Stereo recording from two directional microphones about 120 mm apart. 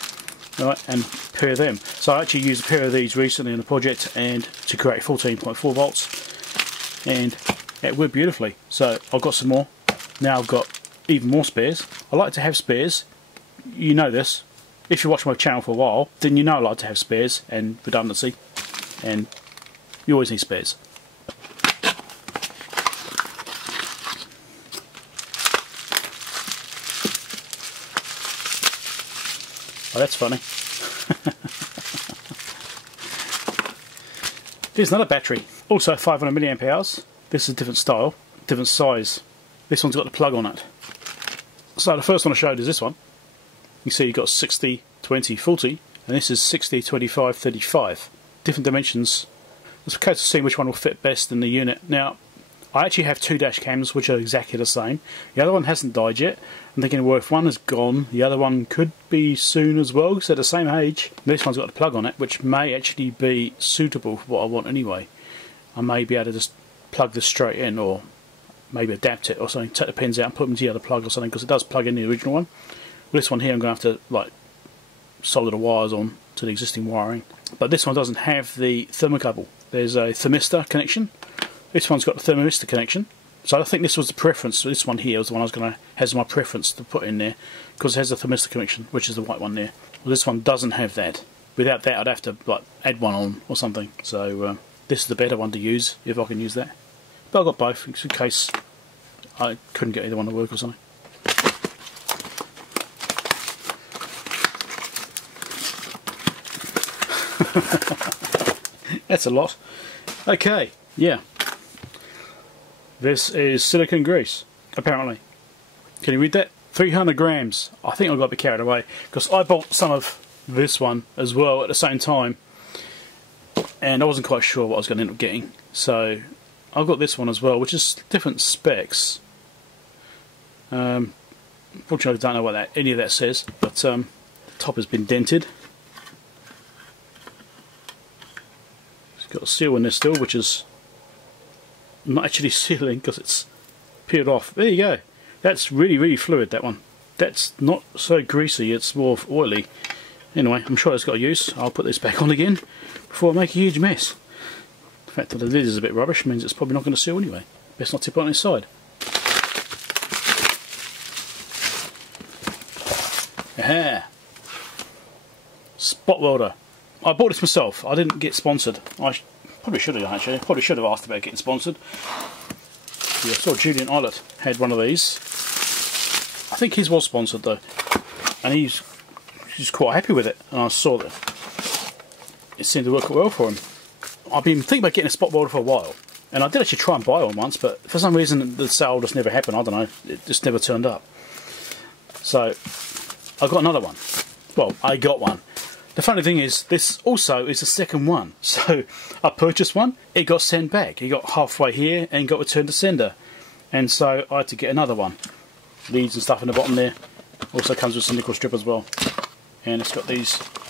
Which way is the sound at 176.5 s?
35° left (ahead or behind).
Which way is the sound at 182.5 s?
30° left (ahead or behind).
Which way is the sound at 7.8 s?
30° left (ahead or behind).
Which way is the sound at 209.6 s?
30° left (ahead or behind).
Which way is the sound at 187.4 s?
30° left (ahead or behind).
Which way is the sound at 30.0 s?
30° left (ahead or behind).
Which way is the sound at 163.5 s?
40° left (ahead or behind).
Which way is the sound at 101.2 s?
Centre (ahead or behind).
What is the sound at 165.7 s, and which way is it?
Speech, 35° left (ahead or behind).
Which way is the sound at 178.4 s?
25° left (ahead or behind).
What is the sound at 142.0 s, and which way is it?
Speech, 40° left (ahead or behind).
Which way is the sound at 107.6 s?
20° left (ahead or behind).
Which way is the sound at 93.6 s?
30° left (ahead or behind).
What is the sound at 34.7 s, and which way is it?
Speech, 30° left (ahead or behind).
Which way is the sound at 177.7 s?
Centre (ahead or behind).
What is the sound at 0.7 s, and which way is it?
Speech, 30° left (ahead or behind).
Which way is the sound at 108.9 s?
40° left (ahead or behind).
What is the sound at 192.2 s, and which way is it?
Speech, 30° left (ahead or behind).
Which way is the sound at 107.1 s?
35° left (ahead or behind).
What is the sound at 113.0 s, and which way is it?
Speech, 30° left (ahead or behind).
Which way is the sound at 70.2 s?
35° left (ahead or behind).